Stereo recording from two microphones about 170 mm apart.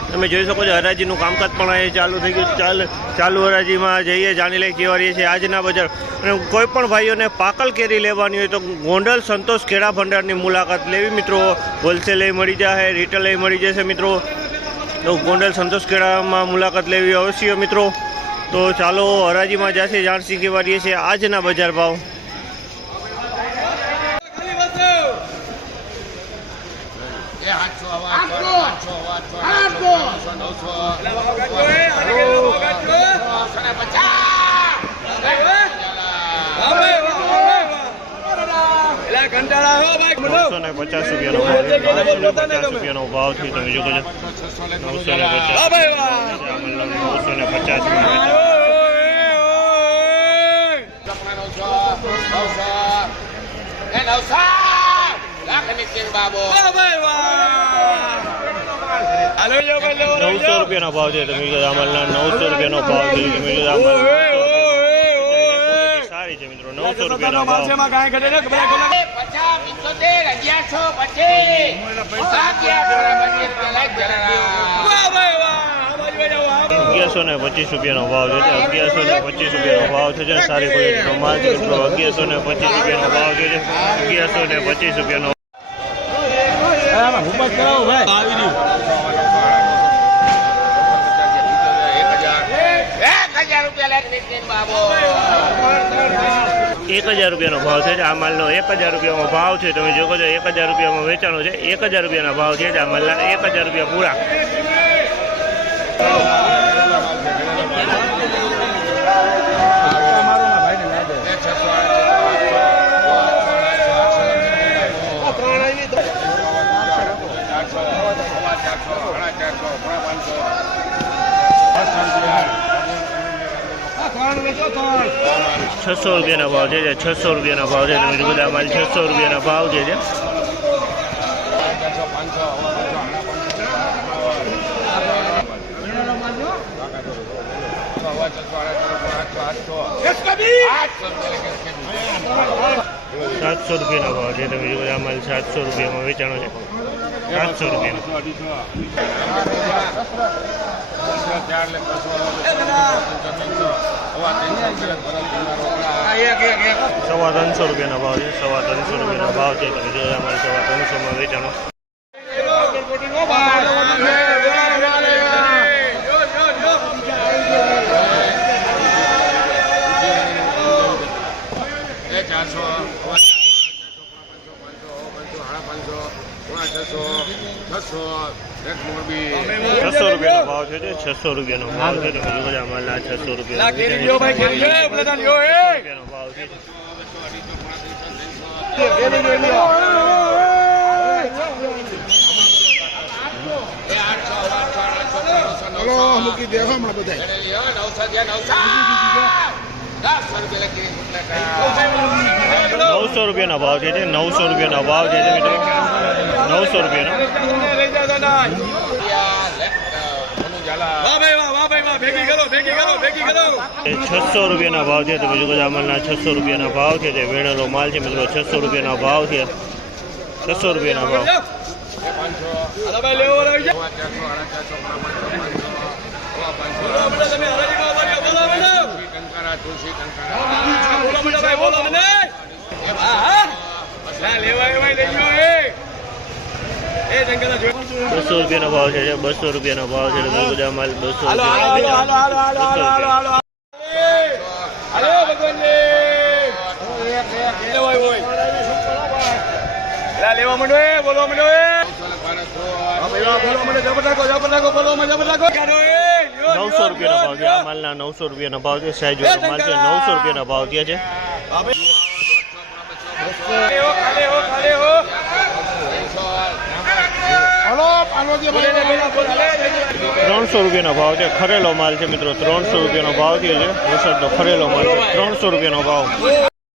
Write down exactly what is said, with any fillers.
તમે જોઈ શકો છો હરાજીનું કામકાજ પણ અહીં ચાલુ થઈ ગયું. ચાલ ચાલુ હરાજીમાં જઈએ, જાણી લઈએ કેવા રહીએ છીએ આજના બજાર. અને કોઈ પણ ભાઈઓને પાકલ કેરી લેવાની હોય તો ગોંડલ સંતોષ કેળા ભંડારની મુલાકાત લેવી મિત્રો. હોલસેલ મળી જાય, રિટેલ મળી જશે મિત્રો. તો ગોંડલ સંતોષ કેળામાં મુલાકાત લેવી અવશ્ય મિત્રો. તો ચાલો હરાજીમાં જશે, જાણસી કેવા રહીએ છીએ આજના બજાર ભાવ. નવસો ને પચાસ રૂપિયાનો રૂપિયાનો ભાવ થી તમે જો નવસો ને પચાસ નવસો ને પચાસ નવસો રૂપિયાનો ભાવ છે. તમે અમલના નવસો રૂપિયાનો ભાવ છે. તમે સારી છે મિત્રો. નવસો રૂપિયાનો ભાવ અગિયારસો ને પચીસ રૂપિયાનો ભાવ છે. અગિયારસો ને પચીસ રૂપિયાનો ભાવ છે. સારી ક્વોલિટીનો માલ છે મિત્રો. અગિયારસો ને પચીસ રૂપિયાનો ભાવ છે. અગિયારસો ને પચીસ રૂપિયાનો એક હજાર રૂપિયાનો ભાવ છે. આ માલનો એક હજાર રૂપિયાનો ભાવ છે. તમે જોવો છો એક હજાર રૂપિયામાં વેચાણો છે. એક હજાર રૂપિયાના ભાવ છે. આ માલના એક હજાર રૂપિયા પૂરા. છસો રૂપિયાના ભાવ છે. છસો રૂપિયાના ભાવ છે. તમે બધા માલ છસો રૂપિયાના ભાવ છે. સાતસો રૂપિયાના ભાવ છે. તમે બધા માલ સાતસો રૂપિયામાં વેચાણો છે. સાતસો રૂપિયા સવા ત્રણસો રૂપિયાના ભાવ છે. સવા ત્રણસો રૂપિયાના ભાવ છે. તમે જો અમારે સવા ત્રણસોમાં વેચાણો. છસો રૂપિયાનો ભાવ છે. છસો રૂપિયાનો ભાવ છે. તમે બધા માલના છસો રૂપિયા ભાવ છે. મૂકી દેવા હમણાં બધા નવસો રૂપિયાના ભાવ છે. નવસો રૂપિયાના ભાવ છે. નવસો રૂપિયાનો છસો રૂપિયાના ભાવ છે. તમે જો અમલના છસો રૂપિયાના ભાવ છે. તે વેણેલો માલ છે મિત્રો. છસો રૂપિયાના ભાવ છે. છસો રૂપિયાના ભાવ બસો રૂપિયાનો ભાવ છે. બસો રૂપિયાનો ભાવ છે. બધા માલ બસો લેવા માંડો બોલો માંડો નવસો રૂપિયાનો ભાવ છે. આ માલના નવસો રૂપિયાનો ભાવ છે. સાઈઝ વાળો માલ છે. નવસો રૂપિયાના ભાવ થયા છે. ત્રણસો રૂપિયાનો ભાવ છે. ખરેલો માલ છે મિત્રો. ત્રણસો રૂપિયાનો ભાવ થયો છે. વરસાદનો ખરેલો માલ છે. ત્રણસો રૂપિયાનો ભાવ.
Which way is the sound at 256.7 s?
35° right (ahead or behind).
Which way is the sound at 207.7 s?
90° left.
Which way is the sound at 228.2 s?
90° left.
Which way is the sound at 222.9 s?
80° left.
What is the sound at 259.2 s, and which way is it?
A man's voice, 30° right (ahead or behind).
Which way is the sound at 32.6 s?
90° left.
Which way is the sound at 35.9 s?
30° left (ahead or behind).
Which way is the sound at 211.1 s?
90° left.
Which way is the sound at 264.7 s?
10° left (ahead or behind).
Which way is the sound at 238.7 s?
Centre (ahead or behind).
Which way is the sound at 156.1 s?
70° left (ahead or behind).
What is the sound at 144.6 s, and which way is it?
Speech, 5° left (ahead or behind).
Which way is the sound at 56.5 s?
90° left.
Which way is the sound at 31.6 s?
70° left (ahead or behind).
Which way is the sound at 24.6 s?
90° left.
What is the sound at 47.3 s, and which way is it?
A man's voice, centre (ahead or behind).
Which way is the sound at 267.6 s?
30° left (ahead or behind).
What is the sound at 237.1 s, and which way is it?
Speech, 90° left.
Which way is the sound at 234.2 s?
85° left.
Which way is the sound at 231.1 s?
85° left.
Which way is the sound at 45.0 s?
40° left (ahead or behind).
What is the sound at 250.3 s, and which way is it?
A man's voice, 10° left (ahead or behind).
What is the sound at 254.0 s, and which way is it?
A man's voice, 25° right (ahead or behind).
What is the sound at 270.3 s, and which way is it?
Speech, 10° left (ahead or behind).